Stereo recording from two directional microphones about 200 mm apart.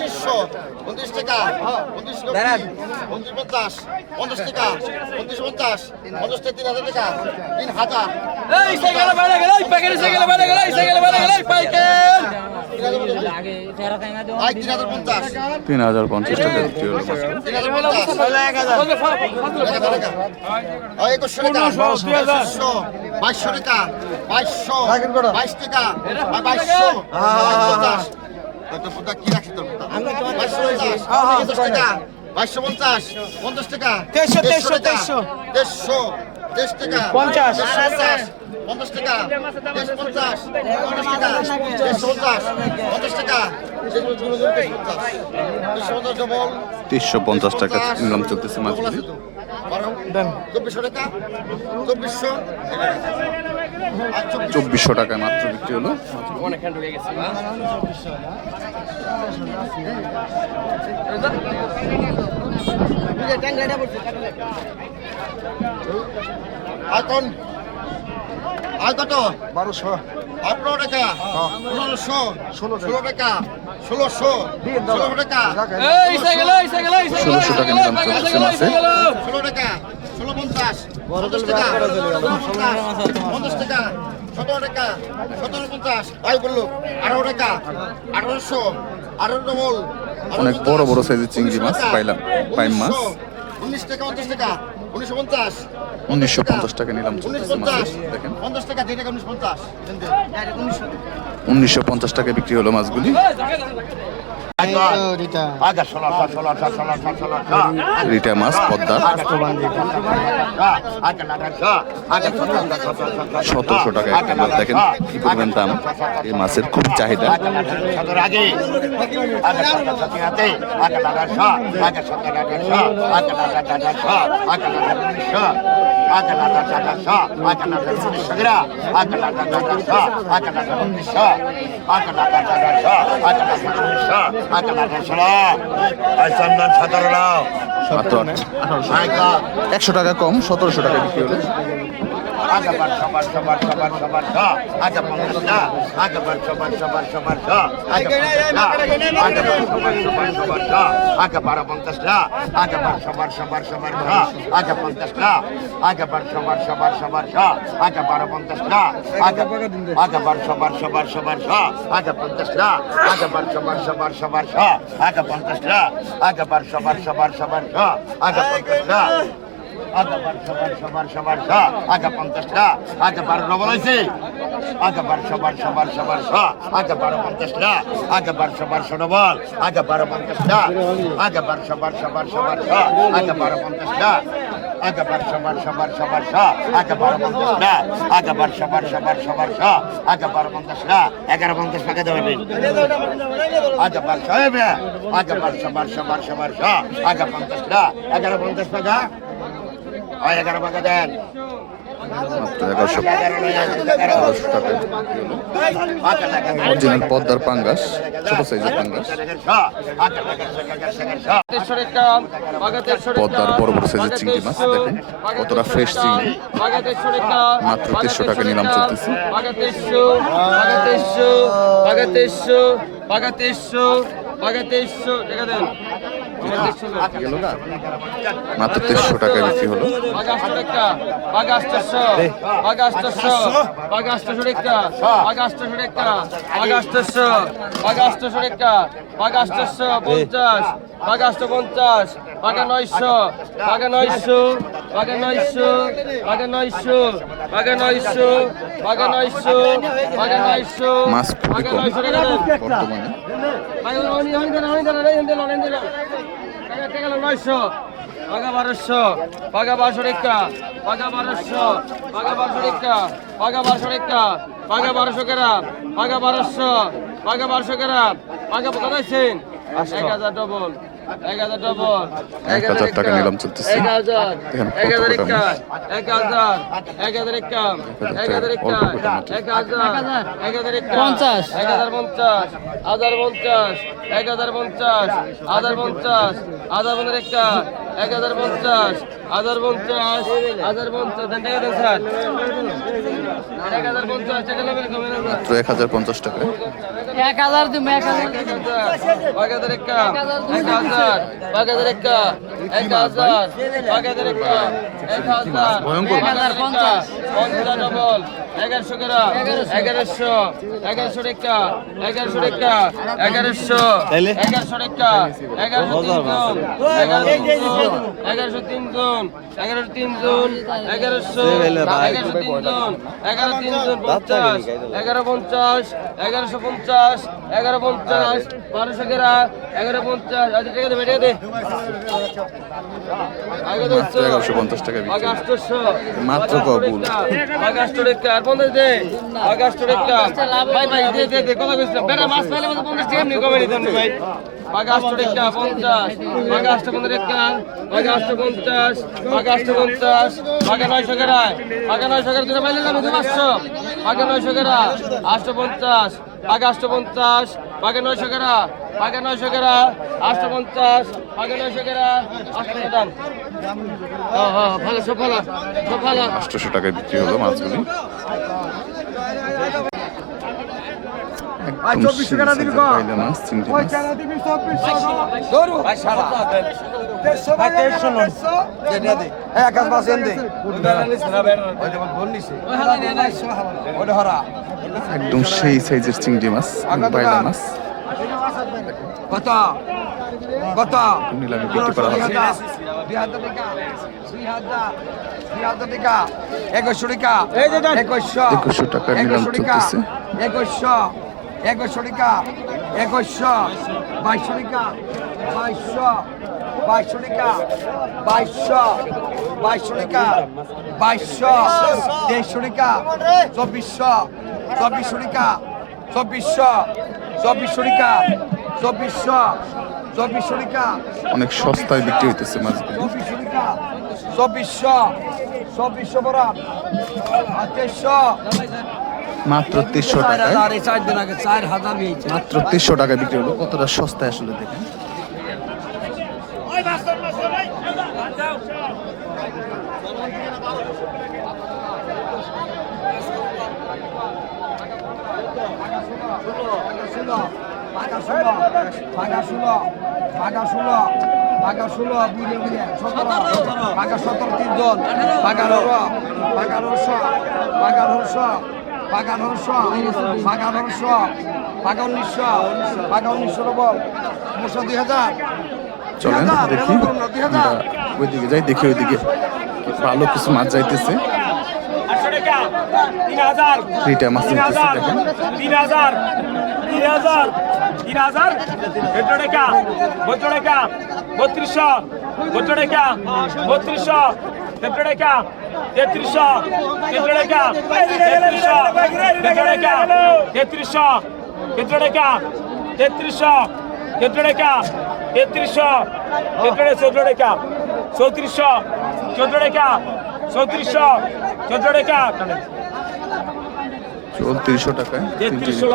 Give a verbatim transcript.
উনিশশো উনত্রিশ টাকা উনত্রিশ উনত্রিশ পঞ্চাশ পঞ্চাশ টাকা উনত্রিশ পঞ্চাশ পঞ্চাশ টাকা তিন হাজার টাকা তিন হাজার তিন হাজার পঞ্চাশ টাকা একুশশো টাকা বাইশশো টাকা বাইশশো বাইশ টাকা বাইশশো পঞ্চাশ কি রাখছি তোর বাইশশো টাকা বাইশশো পঞ্চাশ পঞ্চাশ টাকা তেইশশো তেইশশো তেইশশো দেড়শো দেড় টাকা পঞ্চাশ পঞ্চাশ টাকা দেড়শো পঞ্চাশ পঞ্চাশ টাকা দেড়শো পঞ্চাশ পঞ্চাশ টাকা তিনশো পঞ্চাশ টাকা নিলাম চলতেছে মাছগুলি চব্বিশশো টাকা চব্বিশশো চব্বিশশো টাকায় মাত্র বিক্রি হলো এখন আর কত বারোশো আর পনেরো টাকা পনেরোশো ষোলো ষোলো টাকা ষোলোশো ষোলো টাকা ষোলোশো টাকা নিলাম ষোলো টাকা ষোলো পঞ্চাশ পঞ্চাশ টাকা পঞ্চাশ টাকা সতেরো টাকা সতেরো পঞ্চাশ ভাই বললো আঠারো টাকা আঠারোশো আঠারো ডবল অনেক বড় বড় সাইজের চিংড়ি মাছ পাইলাম পাইম মাছ উনিশ টাকা পঞ্চাশ টাকা উনিশশো পঞ্চাশ উনিশশো পঞ্চাশ টাকা নিলাম দেখেন পঞ্চাশ টাকা দুই টাকা উনিশ পঞ্চাশ উনিশশো পঞ্চাশ টাকা বিক্রি হলো মাছগুলি রিটা মাছ পদ্মা সতেরোশো টাকা দেখেন কি পরিমাণ দাম এই মাছের খুব চাহিদা একশো টাকা কম সতেরোশো টাকা বিক্রি হলো আগে বারশো বারশো বারশো বারশো বারশো আগে পঞ্চাশটা আগে বারশো বারশো বারশো বারশো আগে আগে বারশো বারশো বারশো বারশো আগে বারো পঞ্চাশটা আগে বারশো বারশো বারশো বারশো আগে পঞ্চাশটা আগে বারশো বারশো বারশো বারশো আগে বারো পঞ্চাশটা আগে আগে বারশো বারশো বারশো বারশো আগে পঞ্চাশটা আগে বারশো বারশো বারশো বারশো আগে পঞ্চাশটা আগে বারশো বারশো বারশো বারশো আগে পঞ্চাশটা আগে বারশো বারশো বারশো বারশো আগে পঞ্চাশটা আগে বারো ডবল হয়েছে আগে বারশো বারশো বারশো বারশো আগে বারো পঞ্চাশটা আগে বারশো বারশো ডবল আগে বারো পঞ্চাশটা আগে বারশো বারশো বারশো বারশো আগে বারো পঞ্চাশটা আগে বারশো বারশো বারশো বারশো আগে বারো পঞ্চাশটা আগে বারশো বারশো বারশো বারশো আগে বারো পঞ্চাশটা এগারো পঞ্চাশ টাকা দেবেন আগে বারশো আগে বারশো বারশো বারশো বারশো আগে পঞ্চাশটা এগারো পঞ্চাশ টাকা এগারো টাকা দেন অরিজিনাল পদ্মার পাঙ্গাস ছোট সাইজের পাঙ্গাস পদ্মার বড় বড় সাইজের চিংড়ি মাছ দেখেন কতটা ফ্রেশ চিংড়ি মাত্র তেইশশো টাকা নিলাম চলতেছে মাত্র তেইশশো টাকা বিক্রি হলো বাগাস্ত পঞ্চাশ বাগা নয়শো বাগা নয়শো বাগা নয়শো বাগা নয়শো বাগা নয়শো বাগা নয়শো বাগা নয়শো বাগা নয়শো নয়শো পাকা বারোশো পাকা বারোশো রেখা পাকা বারোশো পাকা বারোশো রেখা পাকা বারোশো রেখা পাকা বারোশো গ্রাম পাকা বারোশো পাকা বারোশো গ্রাম পাকা কত হয়েছেন এক হাজার ডবল এক হাজার ডবল এক হাজার টাকা নিলাম চলতেছে এক হাজার এক হাজার একা এক হাজার এক হাজার একা এক হাজার একা এক হাজার এক হাজার একা পঞ্চাশ এক হাজার পঞ্চাশ হাজার পঞ্চাশ এক হাজার পঞ্চাশ হাজার পঞ্চাশ হাজার পঞ্চাশ একা এক হাজার পঞ্চাশ হাজার পঞ্চাশ হাজার পঞ্চাশ টাকা দেন স্যার এক হাজার পঞ্চাশ টাকা নেবেন মাত্র এক হাজার পঞ্চাশ টাকা এক হাজার দিম এক হাজার এক হাজার একা এক হাজার এক হাজার একা এক হাজার এক হাজার একা এক হাজার এক হাজার পঞ্চাশ পঞ্চাশ ডবল এগারোশো গ্রাম এগারোশো এগারোশো রেখা এগারোশো রেখা এগারোশো এগারোশো রেখা এগারোশো তিনজন এগারোশো তিনজন এগারোশো তিনজন এগারোশো এগারোশো তিনজন এগারো তিনজন পঞ্চাশ এগারো পঞ্চাশ এগারোশো পঞ্চাশ এগারো পঞ্চাশ বারোশো গ্রাম এগারো পঞ্চাশ আচ্ছা ঠিক আছে বেটে দে এগারোশো পঞ্চাশ টাকা আটশো মাত্র কবুল আটশো রেখা আর পঞ্চাশ দে আটশো রেখা ভাই ভাই দে দে দে কথা কইছ বেটা মাছ পাইলে মতো পঞ্চাশ টাকা এমনি কমে দিতাম ভাই আটশো রেখা পঞ্চাশ আটশো পঞ্চাশ রেখা আটশো পঞ্চাশ আটশো পঞ্চাশ আগে নয়শো গ্রাম আগে নয়শো গ্রাম দুটো পাইলে আমি পাঁচশো আগে নয়শো গ্রাম আটশো পঞ্চাশ আগে আটশো পঞ্চাশ আগে নয়শো গ্রাম আগে নয়শো গ্রাম আটশো পঞ্চাশ আগে নয়শো গ্রাম আটশো গ্রাম হ্যাঁ হ্যাঁ ভালো সব ভালো সব ভালো আটশোশো টাকায় বিক্রি হলো মাছগুলি চব্বিশশো টাকা দিবি একদম সেই সাইজের চিংড়ি মাছ বাইলা মাছ কত কত নিলামে বিক্রি করা হচ্ছে দুই হাজার টাকা দুই হাজার দুই হাজার টাকা একুশশো টাকা একুশশো একুশশো টাকা নিলাম চলতেছে একুশশো একুশশো টাকা একুশশো বাইশশো টাকা বাইশশো বাইশশো টাকা বাইশশো বাইশশো টাকা বাইশশো তেইশশো টাকা চব্বিশশো চব্বিশশো টাকা চব্বিশশো চব্বিশশো টাকা চব্বিশশো চব্বিশশো টাকা অনেক সস্তায় বিক্রি হইতেছে মাছগুলো চব্বিশশো টাকা চব্বিশশো চব্বিশশো বরাদ তেইশশো মাত্র তিনশো টাকা মাত্র তিনশো টাকা বিক্রি হলো কতটা সস্তায় আসলে দেখেন পাকা ষোলো পাকা ষোলো পাকা ষোলো পাকা ষোলো বুঝে বুঝে সতেরো পাকা সতেরো তিনজন পাকা নশো পাকা নশো পাকা নশো পাকা নশো পাকা নশো পাকা উনিশশো পাকা উনিশশো ডবল নশো দুই হাজার চলেন দেখি আমরা ওইদিকে যাই দেখি ওইদিকে ভালো কিছু মাছ যাইতেছে তিন হাজার তিন হাজার তিন হাজার তিন হাজার চোদ্দ টাকা বত্রিশ টাকা বত্রিশশো বত্রিশ টাকা বত্রিশশো তেত্রিশ টাকা তেত্রিশশো তেত্রিশ টাকা তেত্রিশশো তেত্রিশ টাকা তেত্রিশশো তেত্রিশ টাকা তেত্রিশশো তেত্রিশ টাকা তেত্রিশশো তেত্রিশ চোদ্দ টাকা চৌত্রিশশো চোদ্দ টাকা চৌত্রিশশো চোদ্দ টাকা চৌত্রিশশো টাকায়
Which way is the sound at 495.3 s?
20° right (ahead or behind).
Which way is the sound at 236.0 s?
35° right (ahead or behind).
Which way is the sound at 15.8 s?
35° right (ahead or behind).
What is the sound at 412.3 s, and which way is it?
Speech, 45° right (ahead or behind).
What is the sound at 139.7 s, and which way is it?
Speech, 35° right (ahead or behind).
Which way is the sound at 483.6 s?
Centre (ahead or behind).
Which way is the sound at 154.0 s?
15° left (ahead or behind).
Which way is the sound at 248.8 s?
5° right (ahead or behind).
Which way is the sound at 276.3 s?
15° right (ahead or behind).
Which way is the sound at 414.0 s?
45° right (ahead or behind).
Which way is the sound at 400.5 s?
55° right (ahead or behind).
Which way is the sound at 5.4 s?
20° right (ahead or behind).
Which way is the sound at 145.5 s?
25° right (ahead or behind).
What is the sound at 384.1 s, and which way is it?
A man's voice, 55° right (ahead or behind).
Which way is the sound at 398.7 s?
45° right (ahead or behind).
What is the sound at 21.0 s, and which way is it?
A man's voice, 10° right (ahead or behind).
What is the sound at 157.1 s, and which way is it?
A man's voice, 5° left (ahead or behind).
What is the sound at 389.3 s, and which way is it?
A man's voice, 60° right (ahead or behind).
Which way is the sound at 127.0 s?
15° left (ahead or behind).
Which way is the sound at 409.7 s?
45° right (ahead or behind).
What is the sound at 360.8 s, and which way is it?
A man's voice, 5° right (ahead or behind).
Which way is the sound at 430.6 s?
60° right (ahead or behind).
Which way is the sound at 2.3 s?
55° right (ahead or behind).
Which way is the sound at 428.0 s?
55° right (ahead or behind).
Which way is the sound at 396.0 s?
55° right (ahead or behind).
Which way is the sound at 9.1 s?
35° right (ahead or behind).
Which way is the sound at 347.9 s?
20° right (ahead or behind).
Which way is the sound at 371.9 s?
40° right (ahead or behind).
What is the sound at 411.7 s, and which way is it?
Speech, 30° right (ahead or behind).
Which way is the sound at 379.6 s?
50° right (ahead or behind).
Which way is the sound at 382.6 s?
20° left (ahead or behind).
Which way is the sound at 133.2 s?
20° left (ahead or behind).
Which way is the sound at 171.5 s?
10° left (ahead or behind).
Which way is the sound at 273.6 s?
15° left (ahead or behind).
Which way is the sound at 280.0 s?
60° right (ahead or behind).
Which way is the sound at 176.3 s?
10° left (ahead or behind).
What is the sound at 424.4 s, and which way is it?
Speech, 50° right (ahead or behind).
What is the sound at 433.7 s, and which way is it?
Speech, 40° right (ahead or behind).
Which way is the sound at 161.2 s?
25° left (ahead or behind).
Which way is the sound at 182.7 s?
5° left (ahead or behind).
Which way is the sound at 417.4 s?
40° right (ahead or behind).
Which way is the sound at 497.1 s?
10° right (ahead or behind).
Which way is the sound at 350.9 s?
10° left (ahead or behind).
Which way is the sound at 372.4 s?
60° right (ahead or behind).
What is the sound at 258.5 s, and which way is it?
A man's voice, 20° right (ahead or behind).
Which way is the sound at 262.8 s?
Centre (ahead or behind).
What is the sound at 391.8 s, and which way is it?
Speech, 40° right (ahead or behind).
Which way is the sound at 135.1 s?
15° left (ahead or behind).